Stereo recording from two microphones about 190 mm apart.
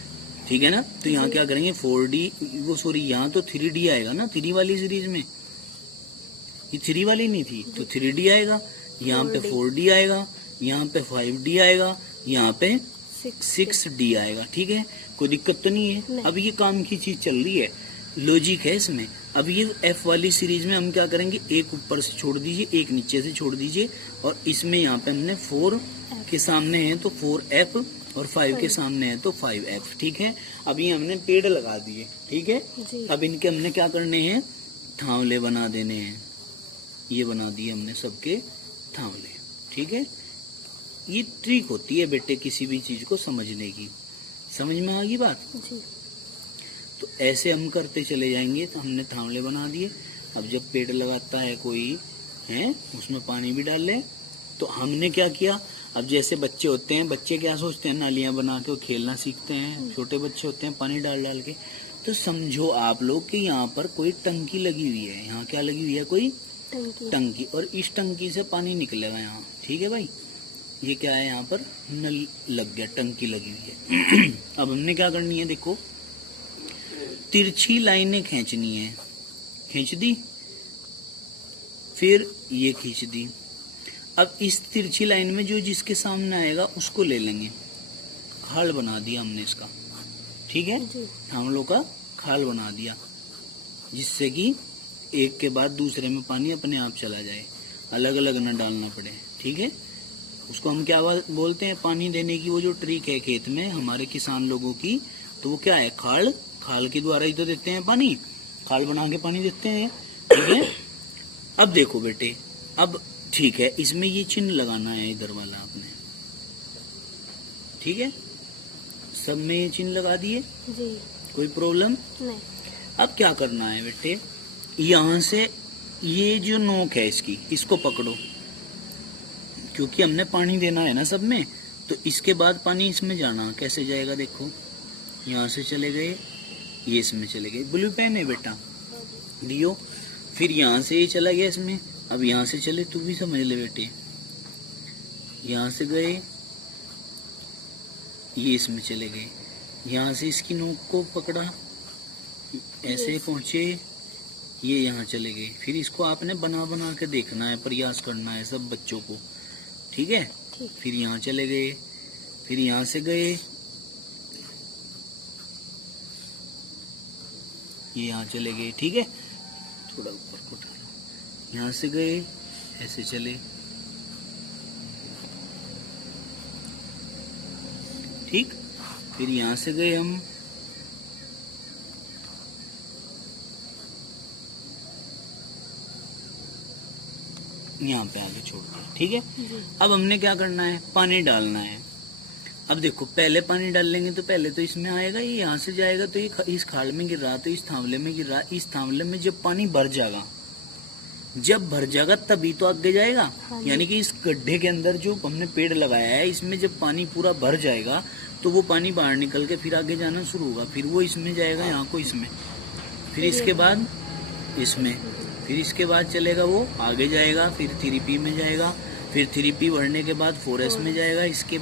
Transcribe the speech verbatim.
ठीक है ना। तो यहाँ क्या करेंगे फोर डी वो सॉरी यहाँ तो थ्री डी आएगा ना, थ्री वाली सीरीज में ये थ्री वाली नहीं थी तो थ्री डी आएगा, यहाँ पे फोर डी आएगा, यहाँ पे फाइव डी आएगा, यहाँ पे सिक्स डी आएगा। ठीक है, कोई दिक्कत तो नहीं है नहीं। अब ये काम की चीज चल रही है, लॉजिक है इसमें। अब ये एफ वाली सीरीज में हम क्या करेंगे, एक ऊपर से छोड़ दीजिए, एक नीचे से छोड़ दीजिए, और इसमें यहाँ पे हमने फोर के सामने है तो फोर एफ और फाइव के सामने है तो फाइव एफ। ठीक है, अभी हमने पेड़ लगा दिए। ठीक है, अब इनके हमने क्या करने हैं, थावले बना देने हैं। ये बना दिए हमने सबके थावले। ठीक है, ये ट्रिक होती है बेटे किसी भी चीज को समझने की। समझ में आ गई बात जी। तो ऐसे हम करते चले जाएंगे। तो हमने थावले बना दिए। अब जब पेड़ लगाता है कोई है उसमें पानी भी डाल ले। तो हमने क्या किया, अब जैसे बच्चे होते हैं, बच्चे क्या सोचते हैं, नालियां बना के वो खेलना सीखते हैं। छोटे बच्चे होते हैं पानी डाल डाल के। तो समझो आप लोग कि यहाँ पर कोई टंकी लगी हुई है। यहाँ क्या लगी हुई है, कोई टंकी, टंकी और इस टंकी से पानी निकलेगा यहाँ। ठीक है भाई, ये क्या है, यहाँ पर नल लग गया, टंकी लगी हुई है। अब हमने क्या करनी है, देखो तिरछी लाइनें खींचनी है। खींच दी, फिर ये खींच दी। अब इस तिरछी लाइन में जो जिसके सामने आएगा उसको ले लेंगे। खाल बना दिया हमने इसका। ठीक है, हम लोग का खाल बना दिया, जिससे कि एक के बाद दूसरे में पानी अपने आप चला जाए, अलग अलग न डालना पड़े। ठीक है, उसको हम क्या बोलते हैं, पानी देने की वो जो ट्रिक है खेत में हमारे किसान लोगों की, तो वो क्या है, खाल। खाल के द्वारा ही तो देते हैं पानी, खाल बना के पानी देते हैं। ठीक है, अब देखो बेटे, अब ठीक है, इसमें ये चिन्ह लगाना है इधर वाला आपने। ठीक है, सब में ये चिन्ह लगा दिए जी, कोई प्रॉब्लम नहीं। अब क्या करना है बेटे, यहाँ से ये जो नोक है इसकी, इसको पकड़ो, क्योंकि हमने पानी देना है ना सब में। तो इसके बाद पानी इसमें जाना कैसे जाएगा, देखो यहाँ से चले गए, ये इसमें चले गए। ब्लू पेन है बेटा, दियो। फिर यहाँ से ये चला गया इसमें। अब यहाँ से चले, तू भी समझ ले बेटे, यहाँ से गए, ये इसमें चले गए। यहाँ से इसकी नोक को पकड़ा, ऐसे पहुंचे, ये यहाँ चले गए। फिर इसको आपने बना बना के देखना है, प्रयास करना है सब बच्चों को। ठीक है, फिर यहाँ चले गए, फिर यहाँ से गए, ये यहाँ चले गए। ठीक है, थोड़ा ऊपर को उठा लो, यहाँ से गए, ऐसे चले। ठीक, फिर यहाँ से गए हम, यहाँ पे आगे छोड़ दिया। ठीक है, अब हमने क्या करना है, पानी डालना है। अब देखो, पहले पानी डाल लेंगे तो पहले तो इसमें आएगा, ये यहाँ से जाएगा तो ये इस खाल में गिर रहा, तो इस थावले में गिर रहा। इस थावले में जब पानी भर जाएगा, जब भर जाएगा तभी तो आगे जाएगा। हाँ, यानी कि इस गड्ढे के अंदर जो हमने पेड़ लगाया है, इसमें जब पानी पूरा भर जाएगा तो वो पानी बाहर निकल के फिर आगे जाना शुरू होगा। फिर वो इसमें जाएगा, यहाँ को इसमें, फिर इसके बाद इसमें, फिर इसके बाद चलेगा वो आगे जाएगा, फिर थ्री पी में जाएगा, फिर थ्री पी भरने के बाद फोर एस में जाएगा। इसके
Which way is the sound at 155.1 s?
60° right (ahead or behind).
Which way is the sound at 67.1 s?
50° right (ahead or behind).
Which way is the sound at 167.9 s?
35° right (ahead or behind).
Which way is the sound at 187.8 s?
45° right (ahead or behind).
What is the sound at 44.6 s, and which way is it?
Speech, 50° right (ahead or behind).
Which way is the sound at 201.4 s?
55° right (ahead or behind).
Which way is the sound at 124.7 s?
55° right (ahead or behind).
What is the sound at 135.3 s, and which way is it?
Speech, 60° right (ahead or behind).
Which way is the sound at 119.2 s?
50° right (ahead or behind).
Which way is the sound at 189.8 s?
50° right (ahead or behind).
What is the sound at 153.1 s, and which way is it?
Speech, 55° right (ahead or behind).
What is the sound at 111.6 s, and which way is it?
Speech, 45° right (ahead or behind).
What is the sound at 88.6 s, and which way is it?
Speech, 50° right (ahead or behind).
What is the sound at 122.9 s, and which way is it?
Speech, 50° right (ahead or behind).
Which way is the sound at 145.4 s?
60° right (ahead or behind).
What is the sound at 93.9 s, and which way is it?
Speech, 50° right (ahead or behind).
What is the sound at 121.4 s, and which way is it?
Speech, 50° right (ahead or behind).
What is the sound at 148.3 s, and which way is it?
Speech, 60° right (ahead or behind).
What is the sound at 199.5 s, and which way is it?
Speech, 45° right (ahead or behind).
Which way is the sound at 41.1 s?
50° right (ahead or behind).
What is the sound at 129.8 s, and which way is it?
Speech, 60° right (ahead or behind).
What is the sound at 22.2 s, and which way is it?
Speech, 50° right (ahead or behind).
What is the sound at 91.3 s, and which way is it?
Speech, 50° right (ahead or behind).